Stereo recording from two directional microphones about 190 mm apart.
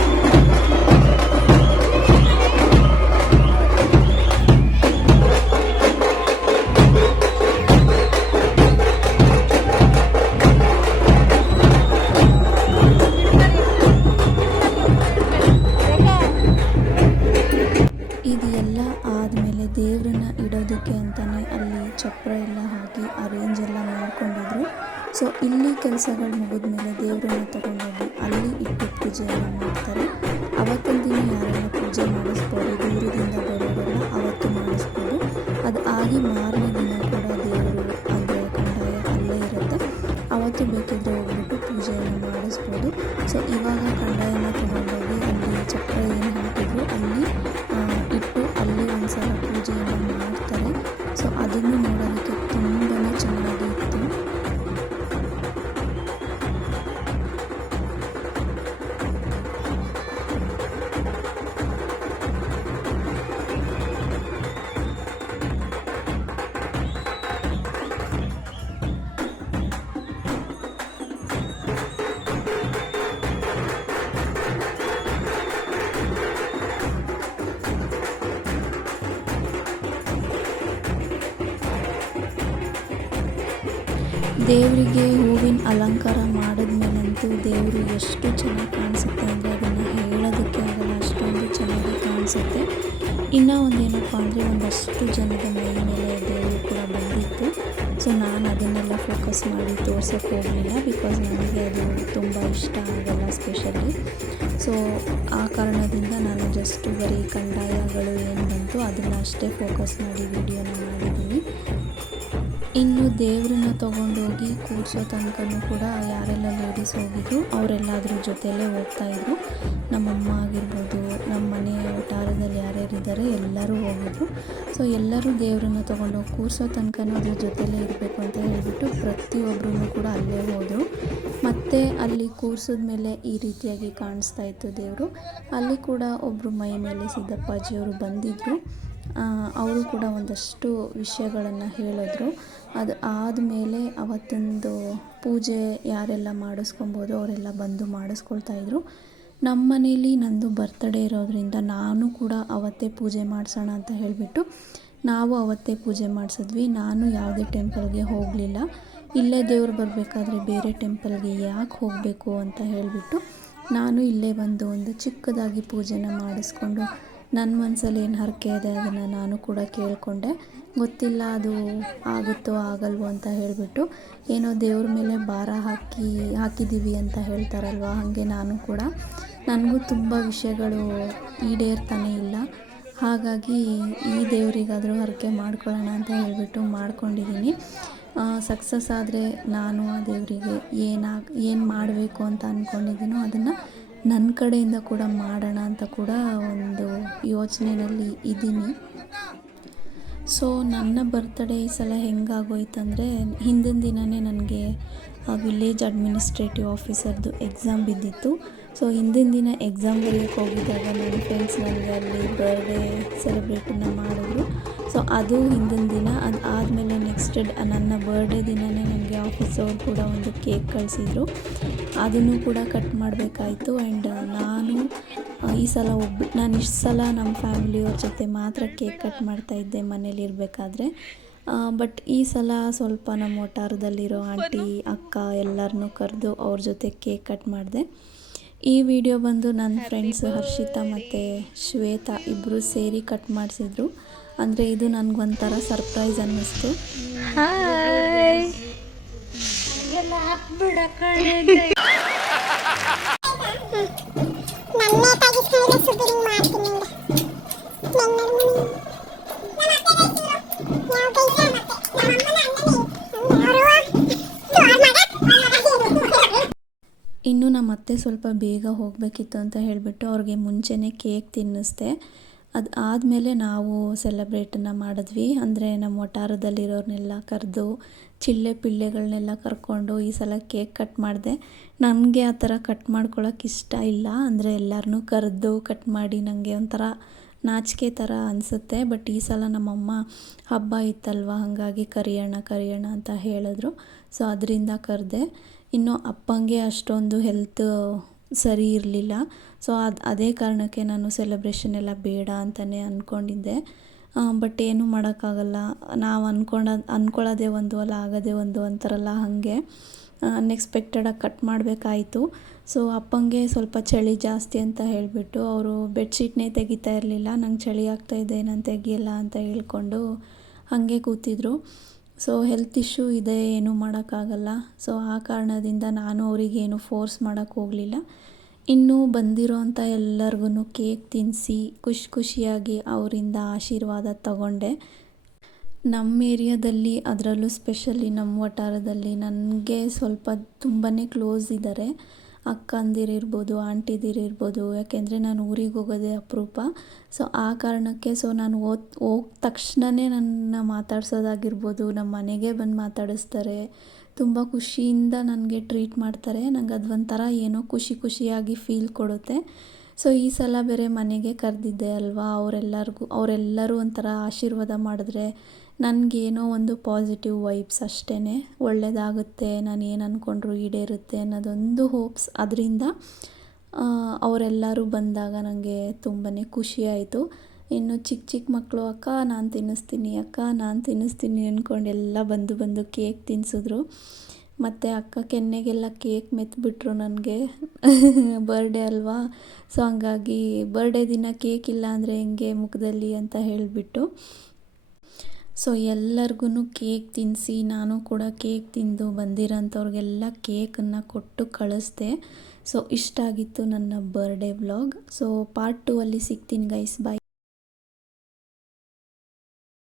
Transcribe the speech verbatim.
ಇದೆಲ್ಲ ಆದಮೇಲೆ ದೇವ್ರನ್ನ ಇಡೋದಕ್ಕೆ ಅಂತಲೇ ಅಲ್ಲಿ ಚಪ್ರ ಎಲ್ಲ ಹಾಕಿ ಅರೇಂಜ್ ಎಲ್ಲ ಮಾಡ್ಕೊಂಡಿದ್ರು. ಸೊ ಇಲ್ಲಿ ಕೆಲಸಗಳು ಮುಗಿದ್ಮೇಲೆ ದೇವ್ರನ್ನ ತಗೊಂಡೋಗಿ ಅಲ್ಲಿ ಇಟ್ಟು ಪೂಜೆಯನ್ನು ಮಾಡ್ತಾರೆ. ಅವತ್ತಿನ ದಿನ ಯಾರೆಲ್ಲ ಪೂಜೆ ಮಾಡಿಸ್ಬೋದು, ದೂರದಿಂದ ಬರೋರೆಲ್ಲ ಅವತ್ತು ಮಾಡಿಸ್ಬೋದು. ಅದು ಆಗಿ ಮಾರನೇ ದಿನ ಕೂಡ ದೇವರು ಅಂದರೆ ಕಂದಾಯ ಅಲ್ಲೇ ಇರುತ್ತೆ. ಅವತ್ತು ಬೇಕಿದ್ರೆ ಹೋಗ್ಬಿಟ್ಟು ಪೂಜೆಯನ್ನು ಮಾಡಿಸ್ಬೋದು. ಸೊ ಇವಾಗ ಕಂದಾಯನ ತಗೊಂಡೋಗಿ ಅಲ್ಲಿ ಚಪ್ರ ಏನು ಹಾಕಿದ್ರು ಅಲ್ಲಿ ಇಟ್ಟು ಅಲ್ಲಿ ಒಂದ್ಸಲ ಪೂಜೆಯನ್ನು ಮಾಡ್ತಾರೆ. ಸೊ ಅದನ್ನು ನೋಡೋದಕ್ಕೆ ತುಂಬಾ ಚೆನ್ನಾಗಿ ಇತ್ತು. ದೇವರಿಗೆ ಹೂವಿನ ಅಲಂಕಾರ ಮಾಡಿದ್ಮೇಲಂತೂ ದೇವರು ಎಷ್ಟು ಚೆನ್ನಾಗಿ ಕಾಣಿಸುತ್ತೆ ಅಂದರೆ ಅದನ್ನು ಹೇಳೋದಕ್ಕೆ ಆಗಲ್ಲ, ಅಷ್ಟೊಂದು ಚೆನ್ನಾಗಿ ಕಾಣಿಸುತ್ತೆ. ಇನ್ನೂ ಒಂದೇನಪ್ಪ ಅಂದರೆ ಒಂದಷ್ಟು ಜನದ ಮೈ ಮೇಲೆ ದೇವರು ಕೂಡ ಬಂದಿತ್ತು. ಸೊ ನಾನು ಅದನ್ನೆಲ್ಲ ಫೋಕಸ್ ಮಾಡಿ ತೋರ್ಸೋಕ್ಕೆ ಹೋಗಲಿಲ್ಲ, ಬಿಕಾಸ್ ನನಗೆ ಅದು ತುಂಬ ಇಷ್ಟ ಆಗಲ್ಲ ಸ್ಪೆಷಲಿ. ಸೊ ಆ ಕಾರಣದಿಂದ ನಾನು ಜಸ್ಟ್ ಬರೀ ಕಂದಾಯಗಳು ಏನು ಬಂತು ಅದನ್ನು ಅಷ್ಟೇ ಫೋಕಸ್ ಮಾಡಿ ವಿಡಿಯೋನ ಮಾಡಿದ್ದೀನಿ. ಇನ್ನು ದೇವ್ರನ್ನ ತೊಗೊಂಡೋಗಿ ಕೂರಿಸೋ ತನಕನೂ ಕೂಡ ಯಾರೆಲ್ಲ ಲೇಡೀಸ್ ಹೋಗಿದ್ರು ಅವರೆಲ್ಲದ್ರ ಜೊತೆಯಲ್ಲೇ ಹೋಗ್ತಾಯಿದ್ರು. ನಮ್ಮಮ್ಮ ಆಗಿರ್ಬೋದು, ನಮ್ಮ ಮನೆ ವಟಾರದಲ್ಲಿ ಯಾರ್ಯಾರಿದ್ದಾರೆ ಎಲ್ಲರೂ ಹೋಗಿದ್ರು. ಸೊ ಎಲ್ಲರೂ ದೇವ್ರನ್ನ ತೊಗೊಂಡೋಗಿ ಕೂರಿಸೋ ತನಕನೂ ಅದ್ರ ಜೊತೆಯಲ್ಲೇ ಇರಬೇಕು ಅಂತ ಹೇಳಿಬಿಟ್ಟು ಪ್ರತಿಯೊಬ್ಬರೂ ಕೂಡ ಅಲ್ಲೇ ಹೋದರು. ಮತ್ತು ಅಲ್ಲಿ ಕೂರಿಸಿದ್ಮೇಲೆ ಈ ರೀತಿಯಾಗಿ ಕಾಣಿಸ್ತಾ ಇತ್ತು ದೇವರು. ಅಲ್ಲಿ ಕೂಡ ಒಬ್ಬರು ಮೈ ಮೇಲೆ ಸಿದ್ದಪ್ಪಾಜಿಯವರು ಬಂದಿದ್ದರು. ಅವರು ಕೂಡ ಒಂದಷ್ಟು ವಿಷಯಗಳನ್ನು ಹೇಳಿದ್ರು. ಅದು ಆದಮೇಲೆ ಅವತ್ತೊಂದು ಪೂಜೆ ಯಾರೆಲ್ಲ ಮಾಡಿಸ್ಕೊಬೋದು ಅವರೆಲ್ಲ ಬಂದು ಮಾಡಿಸ್ಕೊಳ್ತಾಯಿದ್ರು. ನಮ್ಮ ಮನೇಲಿ ನಂದು ಬರ್ತ್ಡೇ ಇರೋದ್ರಿಂದ ನಾನು ಕೂಡ ಅವತ್ತೇ ಪೂಜೆ ಮಾಡಿಸೋಣ ಅಂತ ಹೇಳಿಬಿಟ್ಟು ನಾವು ಅವತ್ತೇ ಪೂಜೆ ಮಾಡಿಸಿದ್ವಿ. ನಾನು ಯಾವುದೇ ಟೆಂಪಲ್ಗೆ ಹೋಗಲಿಲ್ಲ. ಇಲ್ಲೇ ದೇವ್ರು ಬರಬೇಕಾದ್ರೆ ಬೇರೆ ಟೆಂಪಲ್ಗೆ ಯಾಕೆ ಹೋಗಬೇಕು ಅಂತ ಹೇಳಿಬಿಟ್ಟು ನಾನು ಇಲ್ಲೇ ಬಂದು ಒಂದು ಚಿಕ್ಕದಾಗಿ ಪೂಜೆನ ಮಾಡಿಸ್ಕೊಂಡು ನನ್ನ ಮನಸ್ಸಲ್ಲಿ ಏನು ಹರಕೆ ಇದೆ ಅದನ್ನು ನಾನು ಕೂಡ ಕೇಳಿಕೊಂಡೆ. ಗೊತ್ತಿಲ್ಲ ಅದು ಆಗುತ್ತೋ ಆಗಲ್ವೋ ಅಂತ ಹೇಳಿಬಿಟ್ಟು ಏನೋ ದೇವ್ರ ಮೇಲೆ ಭಾರ ಹಾಕಿ ಹಾಕಿದ್ದೀವಿ ಅಂತ ಹೇಳ್ತಾರಲ್ವ, ಹಾಗೆ ನಾನು ಕೂಡ ನನಗೂ ತುಂಬ ವಿಷಯಗಳು ಈಡೇರ್ತಾನೆ ಇಲ್ಲ. ಹಾಗಾಗಿ ಈ ದೇವರಿಗಾದರೂ ಹರಕೆ ಮಾಡ್ಕೊಳ್ಳೋಣ ಅಂತ ಹೇಳಿಬಿಟ್ಟು ಮಾಡ್ಕೊಂಡಿದ್ದೀನಿ. ಸಕ್ಸಸ್ ಆದರೆ ನಾನು ಆ ದೇವರಿಗೆ ಏನಾಗ ಏನು ಮಾಡಬೇಕು ಅಂತ ಅಂದ್ಕೊಂಡಿದ್ದೀನೋ ಅದನ್ನು ನನ್ನ ಕಡೆಯಿಂದ ಕೂಡ ಮಾಡೋಣ ಅಂತ ಕೂಡ ಒಂದು ಯೋಚನೆಯಲ್ಲಿ ಇದ್ದೀನಿ. ಸೊ ನನ್ನ ಬರ್ತ್ಡೇ ಈ ಸಲ ಹೆಂಗಾಗೋಯ್ತಂದರೆ ಹಿಂದಿನ ದಿನವೇ ನನಗೆ ವಿಲೇಜ್ ಅಡ್ಮಿನಿಸ್ಟ್ರೇಟಿವ್ ಆಫೀಸರ್ದು ಎಕ್ಸಾಮ್ ಬಿದ್ದಿತ್ತು. ಸೊ ಹಿಂದಿನ ದಿನ ಎಕ್ಸಾಮ್ ಬರೆಯೋಕ್ಕೆ ಹೋಗಿದ್ದಾಗ ನನ್ನ ಫ್ರೆಂಡ್ಸ್ ನನಗೆ ಅಲ್ಲಿ ಬರ್ಡೇ ಸೆಲೆಬ್ರೇಟನ್ನು ಮಾಡಿದ್ರು. ಸೊ ಅದು ಹಿಂದಿನ ದಿನ. ಅದು ಆದಮೇಲೆ ನೆಕ್ಸ್ಟ್ ನನ್ನ ಬರ್ಡೇ ದಿನವೇ ನನಗೆ ಆಫೀಸವ್ರು ಕೂಡ ಒಂದು ಕೇಕ್ ಕಳಿಸಿದ್ರು. ಅದನ್ನು ಕೂಡ ಕಟ್ ಮಾಡಬೇಕಾಯಿತು. ಆ್ಯಂಡ್ ನಾನು ಈ ಸಲ ಒಬ್ಬ ನಾನು ಇಷ್ಟು ಸಲ ನಮ್ಮ ಫ್ಯಾಮಿಲಿಯವ್ರ ಜೊತೆ ಮಾತ್ರ ಕೇಕ್ ಕಟ್ ಮಾಡ್ತಾಯಿದ್ದೆ ಮನೇಲಿ ಇರಬೇಕಾದ್ರೆ. ಬಟ್ ಈ ಸಲ ಸ್ವಲ್ಪ ನಮ್ಮ ವಠಾರದಲ್ಲಿರೋ ಆಂಟಿ ಅಕ್ಕ ಎಲ್ಲರನ್ನೂ ಕರೆದು ಅವ್ರ ಜೊತೆ ಕೇಕ್ ಕಟ್ ಮಾಡಿದೆ. ಈ ವಿಡಿಯೋ ಬಂದು ನನ್ನ ಫ್ರೆಂಡ್ಸ್ ಹರ್ಷಿತಾ ಮತ್ತು ಶ್ವೇತಾ ಇಬ್ಬರು ಸೇರಿ ಕಟ್ ಮಾಡಿಸಿದ್ರು. ಅಂದರೆ ಇದು ನನಗೊಂಥರ ಸರ್ಪ್ರೈಸ್ ಅನ್ನಿಸ್ತು. ಹಾಯ್ ಇನ್ನು ನಮ್ಮ ಅತ್ತೆ ಸ್ವಲ್ಪ ಬೇಗ ಹೋಗಬೇಕಿತ್ತು ಅಂತ ಹೇಳಿಬಿಟ್ಟು ಅವ್ರಿಗೆ ಮುಂಚೆನೇ ಕೇಕ್ ತಿನ್ನಿಸ್ದೆ. ಅದು ಆದಮೇಲೆ ನಾವು ಸೆಲೆಬ್ರೇಟನ್ನು ಮಾಡಿದ್ವಿ. ಅಂದರೆ ನಮ್ಮ ವಠಾರದಲ್ಲಿರೋರ್ನೆಲ್ಲ ಕರೆದು ಚಿಳ್ಳೆ ಪಿಳ್ಳೆಗಳನ್ನೆಲ್ಲ ಕರ್ಕೊಂಡು ಈ ಸಲ ಕೇಕ್ ಕಟ್ ಮಾಡಿದೆ. ನನಗೆ ಆ ಥರ ಕಟ್ ಮಾಡ್ಕೊಳ್ಳೋಕೆ ಇಷ್ಟ ಇಲ್ಲ. ಅಂದರೆ ಎಲ್ಲರನ್ನೂ ಕರೆದು ಕಟ್ ಮಾಡಿ ನನಗೆ ಒಂಥರ ನಾಚಿಕೆ ಥರ ಅನಿಸುತ್ತೆ. ಬಟ್ ಈ ಸಲ ನಮ್ಮಮ್ಮ ಹಬ್ಬ ಇತ್ತಲ್ವ, ಹಾಗಾಗಿ ಕರಿಯೋಣ ಕರಿಯೋಣ ಅಂತ ಹೇಳಿದ್ರು. ಸೊ ಅದರಿಂದ ಕರೆದೆ. ಇನ್ನು ಅಪ್ಪಂಗೆ ಅಷ್ಟೊಂದು ಹೆಲ್ತ್ ಸರಿ ಇರಲಿಲ್ಲ. ಸೊ ಅದು ಅದೇ ಕಾರಣಕ್ಕೆ ನಾನು ಸೆಲೆಬ್ರೇಷನ್ ಎಲ್ಲ ಬೇಡ ಅಂತಲೇ ಅಂದ್ಕೊಂಡಿದ್ದೆ. ಬಟ್ ಏನೂ ಮಾಡೋಕ್ಕಾಗಲ್ಲ. ನಾವು ಅಂದ್ಕೊಂಡ ಅಂದ್ಕೊಳ್ಳೋದೇ ಒಂದು ಅಲ್ಲ ಆಗೋದೇ ಒಂದು ಅಂತಾರಲ್ಲ, ಹಾಗೆ ಅನ್ಎಕ್ಸ್ಪೆಕ್ಟೆಡಾಗಿ ಕಟ್ ಮಾಡಬೇಕಾಯಿತು. ಸೊ ಅಪ್ಪಂಗೆ ಸ್ವಲ್ಪ ಚಳಿ ಜಾಸ್ತಿ ಅಂತ ಹೇಳಿಬಿಟ್ಟು ಅವರು ಬೆಡ್ಶೀಟ್ನೇ ತೆಗಿತಾ ಇರಲಿಲ್ಲ. ನಂಗೆ ಚಳಿ ಆಗ್ತಾಯಿದೆ, ನಾನು ತೆಗಿಯಲ್ಲ ಅಂತ ಹೇಳ್ಕೊಂಡು ಹಾಗೆ ಕೂತಿದ್ರು. ಸೊ ಹೆಲ್ತ್ ಇಶ್ಯೂ ಇದೆ, ಏನೂ ಮಾಡೋಕ್ಕಾಗಲ್ಲ. ಸೊ ಆ ಕಾರಣದಿಂದ ನಾನು ಅವರಿಗೇನು ಫೋರ್ಸ್ ಮಾಡೋಕ್ಕೆ ಹೋಗಲಿಲ್ಲ. ಇನ್ನೂ ಬಂದಿರೋ ಅಂಥ ಎಲ್ಲರಿಗೂ ಕೇಕ್ ತಿನ್ನಿಸಿ ಖುಷಿ ಖುಷಿಯಾಗಿ ಅವರಿಂದ ಆಶೀರ್ವಾದ ತಗೊಂಡೆ. ನಮ್ಮ ಏರಿಯಾದಲ್ಲಿ, ಅದರಲ್ಲೂ ಸ್ಪೆಷಲಿ ನಮ್ಮ ವಠಾರದಲ್ಲಿ ನನಗೆ ಸ್ವಲ್ಪ ತುಂಬಾ ಕ್ಲೋಸ್ ಇದ್ದಾರೆ. ಅಕ್ಕಂದಿರಿರ್ಬೋದು, ಆಂಟಿದಿರಿರ್ಬೋದು. ಯಾಕೆಂದರೆ ನಾನು ಊರಿಗೆ ಹೋಗೋದೇ ಅಪರೂಪ. ಸೊ ಆ ಕಾರಣಕ್ಕೆ ಸೊ ನಾನು ಓದ್ ಹೋದ ತಕ್ಷಣವೇ ನನ್ನ ಮಾತಾಡ್ಸೋದಾಗಿರ್ಬೋದು, ನಮ್ಮ ಮನೆಗೆ ಬಂದು ಮಾತಾಡಿಸ್ತಾರೆ. ತುಂಬ ಖುಷಿಯಿಂದ ನನಗೆ ಟ್ರೀಟ್ ಮಾಡ್ತಾರೆ. ನಂಗೆ ಅದು ಒಂಥರ ಏನೋ ಖುಷಿ ಖುಷಿಯಾಗಿ ಫೀಲ್ ಕೊಡುತ್ತೆ. ಸೊ ಈ ಸಲ ಬೇರೆ ಮನೆಗೆ ಕರೆದಿದ್ದೆ ಅಲ್ವಾ, ಅವರೆಲ್ಲರಿಗೂ ಅವರೆಲ್ಲರೂ ಒಂಥರ ಆಶೀರ್ವಾದ ಮಾಡಿದ್ರೆ ನನಗೇನೋ ಒಂದು ಪಾಸಿಟಿವ್ ವೈಬ್ಸ್ ಅಷ್ಟೇ. ಒಳ್ಳೆಯದಾಗುತ್ತೆ, ನಾನು ಏನು ಅಂದ್ಕೊಂಡ್ರು ಈಡೇರುತ್ತೆ ಅನ್ನೋದೊಂದು ಹೋಪ್ಸ್. ಅದರಿಂದ ಅವರೆಲ್ಲರೂ ಬಂದಾಗ ನನಗೆ ತುಂಬಾ ಖುಷಿಯಾಯಿತು. ಇನ್ನು ಚಿಕ್ಕ ಚಿಕ್ಕ ಮಕ್ಕಳು ಅಕ್ಕ ನಾನು ತಿನ್ನಿಸ್ತೀನಿ, ಅಕ್ಕ ನಾನು ತಿನ್ನಿಸ್ತೀನಿ ಅಂದ್ಕೊಂಡು ಎಲ್ಲ ಬಂದು ಬಂದು ಕೇಕ್ ತಿನ್ನಿಸಿದ್ರು. ಮತ್ತು ಅಕ್ಕ ಕೆನ್ನೆಗೆಲ್ಲ ಕೇಕ್ ಮೆತ್ಬಿಟ್ರು ನನಗೆ. ಬರ್ಡೇ ಅಲ್ವಾ, ಸೊ ಹಂಗಾಗಿ ಬರ್ಡೇ ದಿನ ಕೇಕ್ ಇಲ್ಲ ಅಂದರೆ ಹೆಂಗೆ ಮುಖದಲ್ಲಿ ಅಂತ ಹೇಳಿಬಿಟ್ಟು ಸೊ ಎಲ್ಲರಿಗೂ ಕೇಕ್ ತಿನ್ನಿಸಿ ನಾನು ಕೂಡ ಕೇಕ್ ತಿಂದು ಬಂದಿರೋಂಥವ್ರಿಗೆಲ್ಲ ಕೇಕನ್ನು ಕೊಟ್ಟು ಕಳಿಸ್ದೆ. ಸೊ ಇಷ್ಟ ಆಗಿತ್ತು ನನ್ನ birthday vlog. So part two ಅಲ್ಲಿ ಸಿಗ್ತೀನಿ ಗೈಸ್. ಬಾಯ್.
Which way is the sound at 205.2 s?
30° right (ahead or behind).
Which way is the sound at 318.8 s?
35° right (ahead or behind).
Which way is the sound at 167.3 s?
25° right (ahead or behind).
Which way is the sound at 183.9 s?
5° right (ahead or behind).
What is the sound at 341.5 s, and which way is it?
Speech, 25° right (ahead or behind).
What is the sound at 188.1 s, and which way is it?
A woman's voice, 25° right (ahead or behind).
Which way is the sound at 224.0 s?
30° right (ahead or behind).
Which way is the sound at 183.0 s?
25° right (ahead or behind).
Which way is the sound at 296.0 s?
30° right (ahead or behind).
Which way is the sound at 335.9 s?
30° right (ahead or behind).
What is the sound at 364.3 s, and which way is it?
Speech, 25° right (ahead or behind).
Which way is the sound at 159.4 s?
25° right (ahead or behind).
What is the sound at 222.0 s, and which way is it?
Music, 30° right (ahead or behind).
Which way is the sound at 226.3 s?
30° right (ahead or behind).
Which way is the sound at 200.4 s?
30° right (ahead or behind).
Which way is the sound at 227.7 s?
30° right (ahead or behind).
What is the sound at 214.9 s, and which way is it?
Music, 30° right (ahead or behind).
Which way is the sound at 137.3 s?
25° right (ahead or behind).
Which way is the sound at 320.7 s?
30° right (ahead or behind).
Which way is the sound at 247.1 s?
10° left (ahead or behind).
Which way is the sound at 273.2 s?
30° right (ahead or behind).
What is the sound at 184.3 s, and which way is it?
A woman's voice, 25° right (ahead or behind).